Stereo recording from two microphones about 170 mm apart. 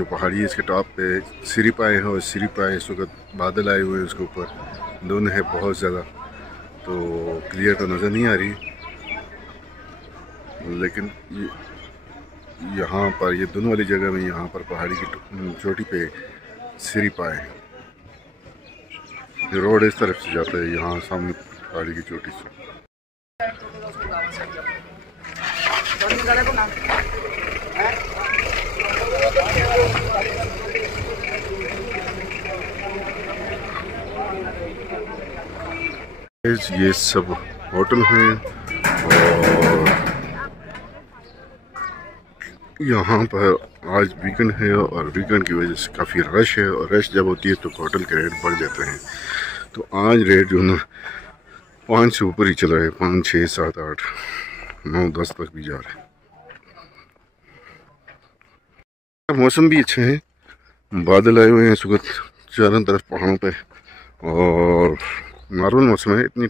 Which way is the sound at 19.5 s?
5° left (ahead or behind).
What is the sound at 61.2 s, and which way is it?
Speech, 5° right (ahead or behind).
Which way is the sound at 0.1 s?
5° left (ahead or behind).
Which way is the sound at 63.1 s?
15° right (ahead or behind).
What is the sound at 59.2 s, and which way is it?
Speech, 5° right (ahead or behind).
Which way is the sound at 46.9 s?
15° right (ahead or behind).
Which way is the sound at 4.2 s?
15° left (ahead or behind).